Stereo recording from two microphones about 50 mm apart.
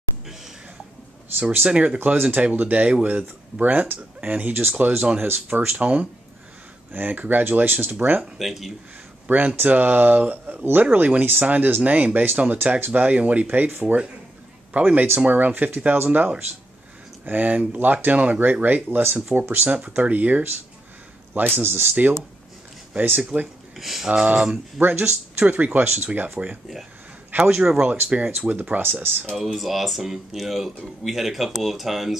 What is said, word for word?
So we're sitting here at the closing table today with Brent, and he just closed on his first home. And congratulations to Brent. Thank you. Brent, uh, literally when he signed his name, based on the tax value and what he paid for it, probably made somewhere around fifty thousand dollars. And locked in on a great rate, less than four percent for thirty years. Licensed to steal, basically. Um, Brent, just two or three questions we got for you. Yeah. How was your overall experience with the process? Oh, it was awesome. You know, we had a couple of times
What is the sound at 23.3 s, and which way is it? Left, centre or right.
Speech, centre.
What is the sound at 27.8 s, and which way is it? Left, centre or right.
Speech, right.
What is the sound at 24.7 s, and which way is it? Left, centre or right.
Speech, right.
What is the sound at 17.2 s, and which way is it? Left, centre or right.
Speech, right.